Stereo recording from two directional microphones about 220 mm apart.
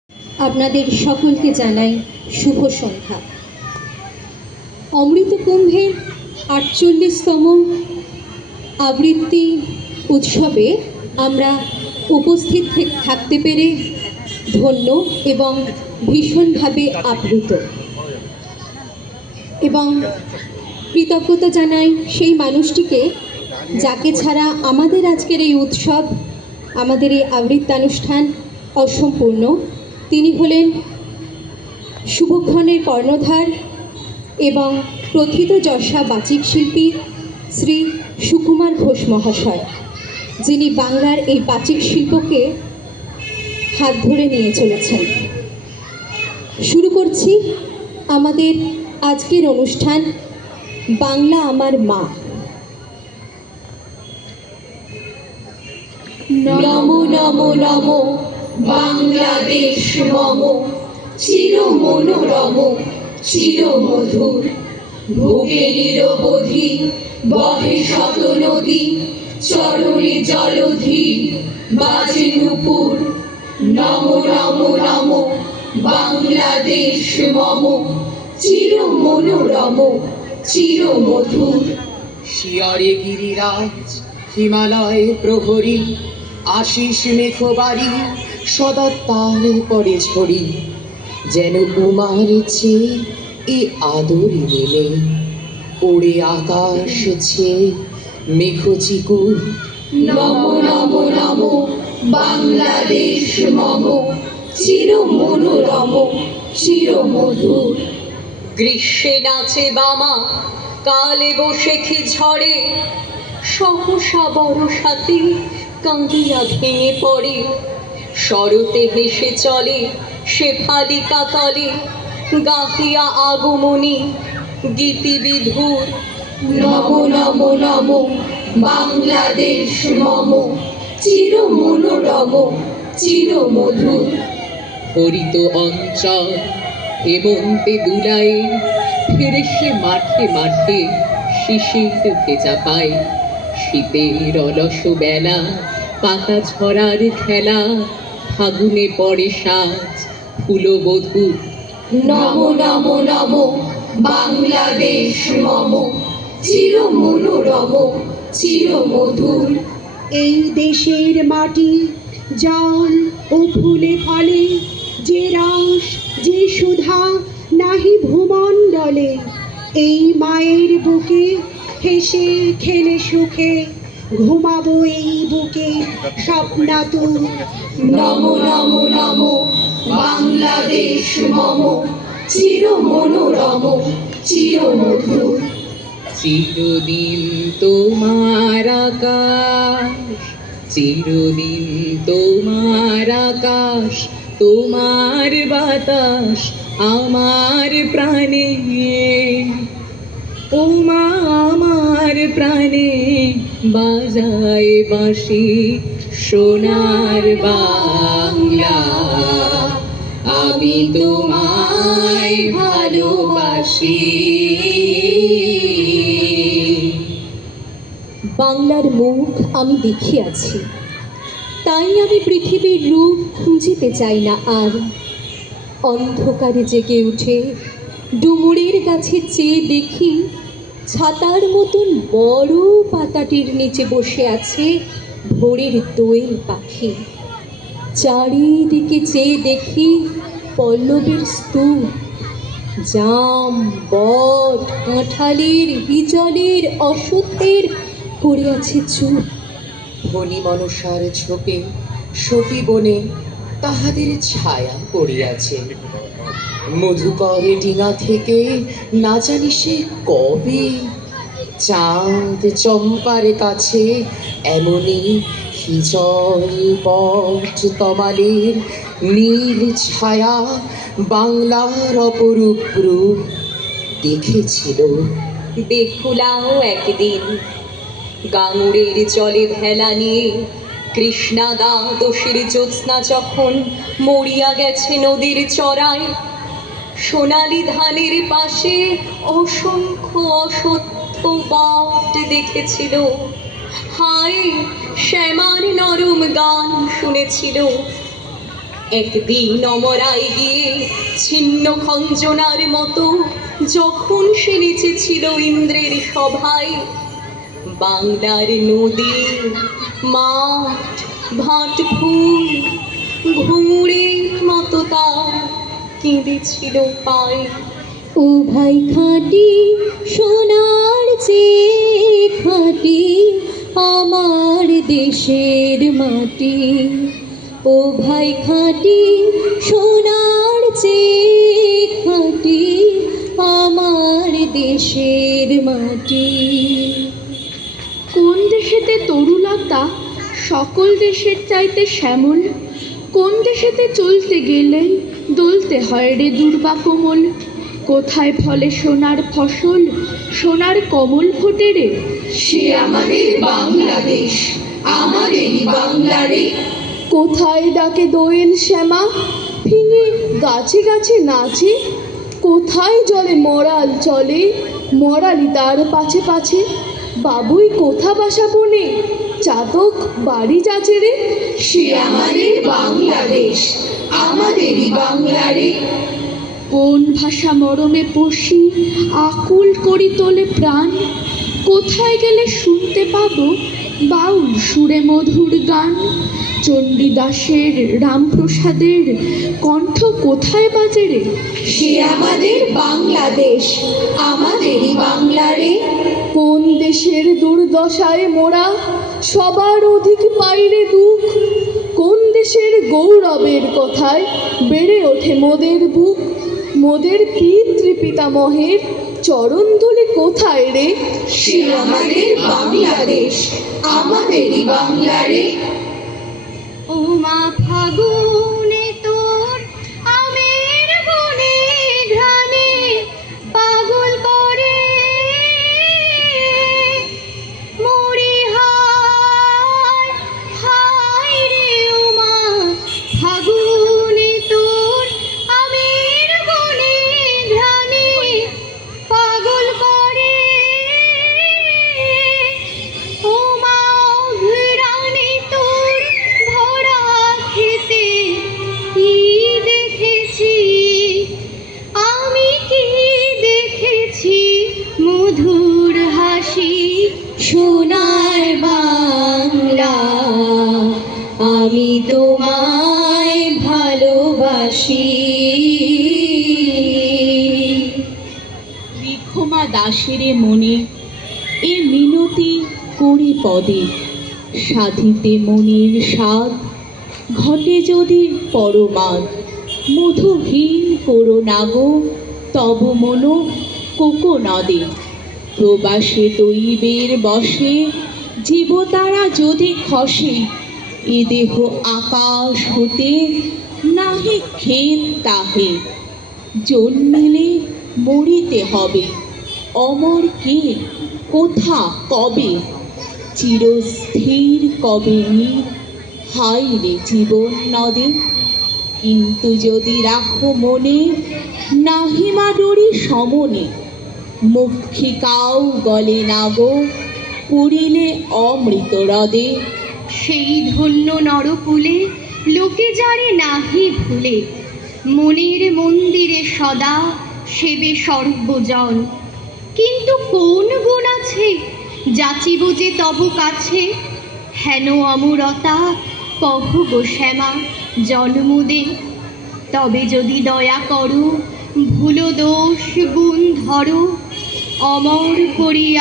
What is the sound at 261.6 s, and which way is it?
A woman's voice, 40° right (ahead or behind).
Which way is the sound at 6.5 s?
40° right (ahead or behind).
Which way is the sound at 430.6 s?
40° right (ahead or behind).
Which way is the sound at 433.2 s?
45° right (ahead or behind).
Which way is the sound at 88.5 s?
40° right (ahead or behind).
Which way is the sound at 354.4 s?
40° right (ahead or behind).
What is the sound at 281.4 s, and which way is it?
A man's voice, 45° right (ahead or behind).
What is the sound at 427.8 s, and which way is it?
Female singing, 40° right (ahead or behind).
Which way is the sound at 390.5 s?
40° right (ahead or behind).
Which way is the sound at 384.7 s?
45° right (ahead or behind).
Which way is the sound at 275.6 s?
45° right (ahead or behind).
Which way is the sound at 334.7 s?
40° right (ahead or behind).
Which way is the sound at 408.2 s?
45° right (ahead or behind).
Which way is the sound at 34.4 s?
40° right (ahead or behind).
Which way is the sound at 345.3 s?
45° right (ahead or behind).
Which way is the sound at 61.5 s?
40° right (ahead or behind).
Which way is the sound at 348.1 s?
40° right (ahead or behind).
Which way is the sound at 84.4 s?
40° right (ahead or behind).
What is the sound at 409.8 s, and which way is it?
A woman's voice, 45° right (ahead or behind).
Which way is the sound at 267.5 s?
45° right (ahead or behind).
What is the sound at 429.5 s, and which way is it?
Music, 45° right (ahead or behind).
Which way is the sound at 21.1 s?
40° right (ahead or behind).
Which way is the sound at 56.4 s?
40° right (ahead or behind).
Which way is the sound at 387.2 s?
40° right (ahead or behind).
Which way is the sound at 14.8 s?
40° right (ahead or behind).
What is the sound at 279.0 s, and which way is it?
A man's voice, 45° right (ahead or behind).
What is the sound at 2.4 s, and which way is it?
A woman's voice, 35° right (ahead or behind).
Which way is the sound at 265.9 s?
25° right (ahead or behind).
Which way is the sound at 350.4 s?
45° right (ahead or behind).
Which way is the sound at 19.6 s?
40° right (ahead or behind).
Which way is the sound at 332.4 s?
90° right.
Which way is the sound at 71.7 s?
40° right (ahead or behind).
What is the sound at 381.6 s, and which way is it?
Music, 45° right (ahead or behind).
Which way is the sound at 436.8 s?
45° right (ahead or behind).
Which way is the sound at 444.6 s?
40° right (ahead or behind).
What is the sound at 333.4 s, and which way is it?
Mantra, 40° right (ahead or behind).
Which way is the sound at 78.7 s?
40° right (ahead or behind).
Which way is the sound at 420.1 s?
45° right (ahead or behind).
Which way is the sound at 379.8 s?
45° right (ahead or behind).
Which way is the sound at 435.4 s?
45° right (ahead or behind).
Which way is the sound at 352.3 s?
40° right (ahead or behind).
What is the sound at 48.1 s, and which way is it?
Music, 40° right (ahead or behind).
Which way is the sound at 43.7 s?
40° right (ahead or behind).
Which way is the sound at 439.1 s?
40° right (ahead or behind).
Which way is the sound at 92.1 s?
20° right (ahead or behind).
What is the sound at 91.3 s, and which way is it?
Speech, 45° right (ahead or behind).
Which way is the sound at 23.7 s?
40° right (ahead or behind).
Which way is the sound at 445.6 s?
40° right (ahead or behind).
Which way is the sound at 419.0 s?
40° right (ahead or behind).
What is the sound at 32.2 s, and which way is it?
A woman's voice, 40° right (ahead or behind).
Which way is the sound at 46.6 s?
40° right (ahead or behind).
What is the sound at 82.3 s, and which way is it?
Speech, 45° right (ahead or behind).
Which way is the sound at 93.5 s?
40° right (ahead or behind).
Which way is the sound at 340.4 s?
45° right (ahead or behind).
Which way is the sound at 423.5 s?
40° right (ahead or behind).